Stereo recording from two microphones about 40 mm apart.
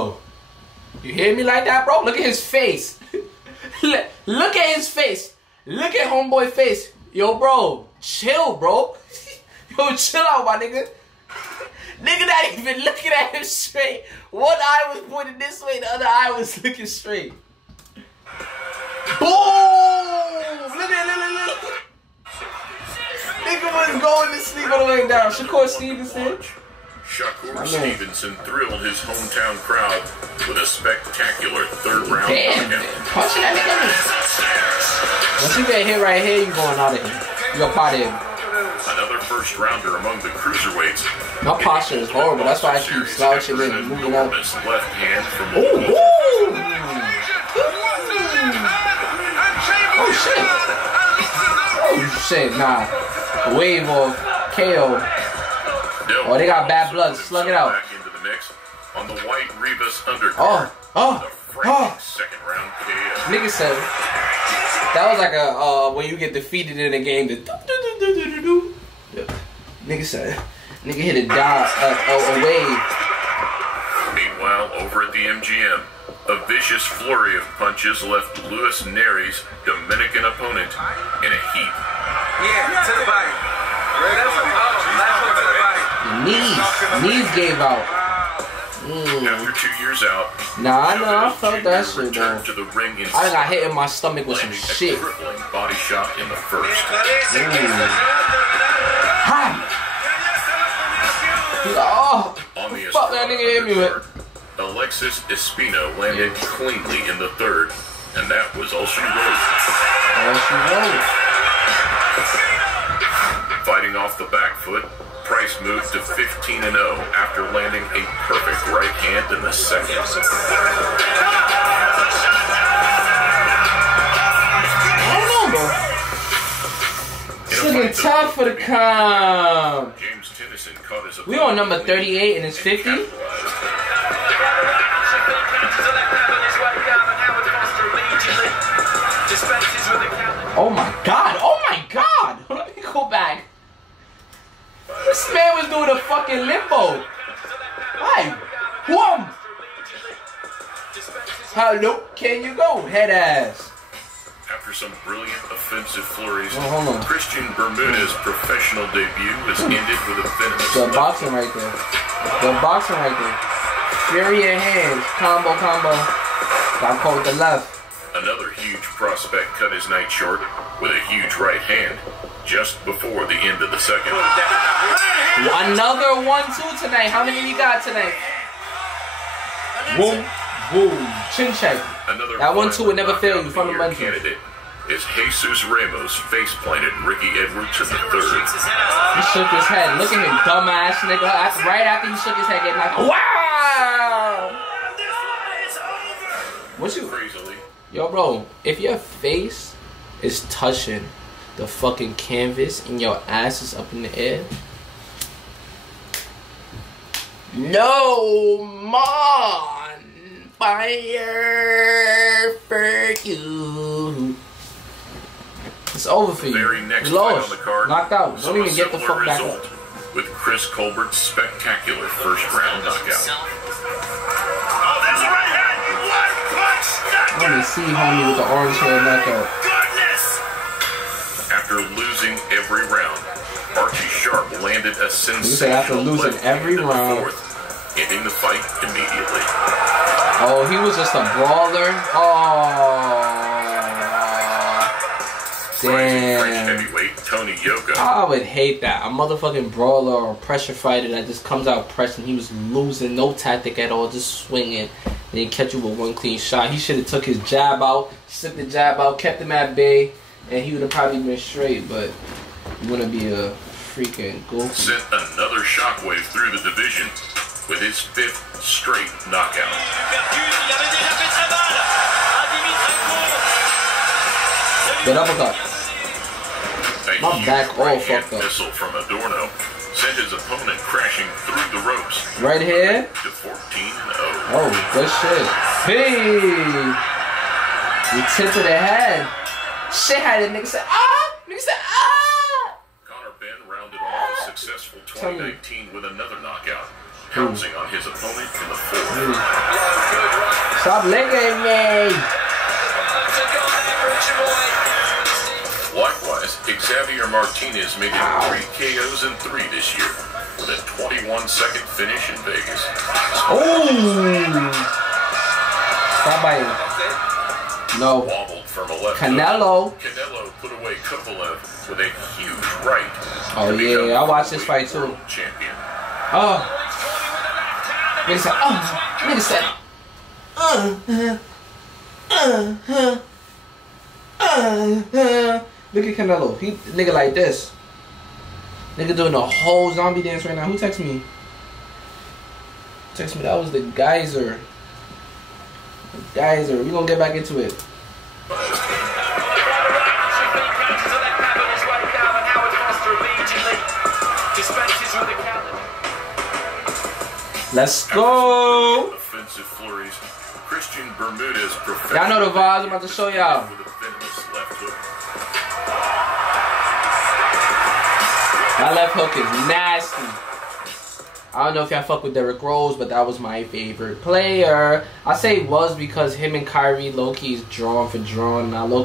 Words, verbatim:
You hear me like that, bro? Look at his face. Look at his face. Look at homeboy face. Yo, bro, chill, bro. Yo, chill out, my nigga. Nigga not even looking at him straight. One eye was pointed this way, the other eye was looking straight. Boom! Look at it, look, look, look. Nigga was going to sleep on the way down. Shakur Stevenson. Shakur Stevenson thrilled his hometown crowd with a spectacular third round. Damn, man. Punching that nigga. Once you get hit right here, you going out of here. You go pot in. Another first rounder among the cruiserweights. My posture is horrible. That's why I keep slouching and moving up. Left hand from ooh, ooh. Oh shit. Oh shit, nah. Wave of K O. Oh, they got bad blood. Slug it out. Back into the mix on the white Rivas undercard. Oh, oh, oh. Second round K O. Nigga said that was like a uh, when you get defeated in a game. The do, do, do, do, do, do. Yeah. Nigga said, nigga hit a dot, uh, a wave. Meanwhile, over at the M G M, a vicious flurry of punches left Luis Neri's Dominican opponent in a heap. Yeah, to the body. Knees, knees gave out. Mm. After two years out, nah, I know, I felt that shit though. To the ring I got hit in my stomach with some shit. Body shot in the first. Ha! Oh, fuck that nigga hit me with. Alexis Espino landed yeah. cleanly in the third, and that was all she wrote. All she wrote. Fighting off the back foot, Price moved to fifteen and oh after landing a perfect right hand in the second. I don't know, bro. It's looking tough for the comp. James Tennyson caught his we on number thirty-eight and it's fifty. Oh my god, oh my god! Let me go back. This man was doing a fucking limbo. Hi. Whom? How low can you go, head ass? After some brilliant offensive flurries, oh, Christian Bermuda's professional debut was ended with a venomous. Good boxing right there. Good boxing right there. Fury in hands. Combo, combo. Got caught with the left. Another huge prospect cut his night short with a huge right hand just before the end of the second. Another one two tonight. How many you got tonight? Boom, boom, chin check. Another that one two would never fail you from the money. Candidate is Jesus Ramos face planted Ricky Edwards in the third. He shook his head. Look at him, dumbass nigga. Right after he shook his head, getting like, wow. What you? Crazily. Yo, bro, if your face is touching the fucking canvas and your ass is up in the air, No man fire for you. It's over for you. The very next fight on the card, knocked out. Don't even get the fuck back up. With Chris Colbert's spectacular first round knockout. Oh, there's a right hand! One punch knockout! Let me see homie with the orange hair knockout. Goodness! After losing every round, Archie Sharp landed a sensational after losing every round, fourth, ending the fight immediately. Oh, he was just a brawler. Oh. Damn. French heavyweight Tony Yoka. I would hate that. A motherfucking brawler or pressure fighter that just comes out pressing. He was losing, no tactic at all, just swinging. And he catch you with one clean shot. He should have took his jab out, slipped the jab out, kept him at bay, and he would have probably been straight. But you want to be a freaking goofy. Sent another shockwave through the division with his fifth straight knockout. Get uppercut. My back all fucked up. Missile from Adorno sent his opponent crashing through the ropes. Right here. To fourteen and oh. Oh, good shit. Hey. The tip of the head. Shit had it. Nigga said ah. Nigga said ah. Conor Benn rounded off a successful twenty nineteen with another knockout, pouncing on his opponent in the fourth. Stop licking me. Likewise, Xavier Martinez made it three K Os and three this year with a twenty-one second finish in Vegas. Oh! Stop biting. No. Wobbled from a left Canelo. Hook. Canelo put away Kovalev with a huge right. Oh yeah, I watched this fight too. Champion. Oh. Nigga said, oh. Nigga said, uh, uh, uh, uh. Look at Canelo. He nigga like this. Nigga doing the whole zombie dance right now. Who texted me? Text me. That was the geyser. The geyser. We gonna get back into it. Let's go. Offensive flurries. Christian Bermudez. Y'all know the vibes. I'm about to show y'all. That left hook is nasty. I don't know if y'all fuck with Derrick Rose, but that was my favorite player. I say was because him and Kyrie low-key is drawn for drawn. Now low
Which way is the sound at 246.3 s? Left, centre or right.
Left.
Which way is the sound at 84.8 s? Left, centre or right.
Centre.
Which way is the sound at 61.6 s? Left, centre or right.
Centre.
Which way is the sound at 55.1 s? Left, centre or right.
Left.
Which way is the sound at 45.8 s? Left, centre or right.
Centre.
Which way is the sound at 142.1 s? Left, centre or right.
Centre.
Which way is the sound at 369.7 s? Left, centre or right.
Centre.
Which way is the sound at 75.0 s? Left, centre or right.
Centre.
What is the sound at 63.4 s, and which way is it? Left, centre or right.
Speech, centre.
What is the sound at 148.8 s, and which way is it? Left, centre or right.
Speech, centre.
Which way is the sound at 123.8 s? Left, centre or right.
Centre.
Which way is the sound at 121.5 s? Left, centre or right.
Centre.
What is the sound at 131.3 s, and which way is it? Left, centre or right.
Speech, centre.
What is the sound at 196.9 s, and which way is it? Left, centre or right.
Speech, centre.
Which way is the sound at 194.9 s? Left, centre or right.
Centre.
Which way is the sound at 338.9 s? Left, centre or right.
Centre.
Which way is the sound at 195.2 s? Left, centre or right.
Centre.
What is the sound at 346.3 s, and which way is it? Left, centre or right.
Speech, centre.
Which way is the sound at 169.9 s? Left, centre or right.
Centre.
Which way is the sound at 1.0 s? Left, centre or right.
Centre.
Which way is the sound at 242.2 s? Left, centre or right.
Centre.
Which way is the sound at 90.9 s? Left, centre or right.
Centre.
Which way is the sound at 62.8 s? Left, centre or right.
Left.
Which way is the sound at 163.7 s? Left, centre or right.
Centre.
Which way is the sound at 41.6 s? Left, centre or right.
Centre.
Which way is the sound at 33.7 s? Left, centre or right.
Left.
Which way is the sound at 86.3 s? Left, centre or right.
Centre.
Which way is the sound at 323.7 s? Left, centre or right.
Centre.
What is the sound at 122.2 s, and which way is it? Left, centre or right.
Music, centre.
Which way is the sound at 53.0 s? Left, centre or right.
Left.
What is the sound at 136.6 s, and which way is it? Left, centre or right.
Music, centre.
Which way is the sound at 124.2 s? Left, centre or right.
Left.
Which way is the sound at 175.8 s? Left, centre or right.
Centre.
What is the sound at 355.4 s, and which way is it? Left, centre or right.
Music, centre.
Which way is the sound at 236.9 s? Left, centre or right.
Left.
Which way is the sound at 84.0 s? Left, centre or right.
Centre.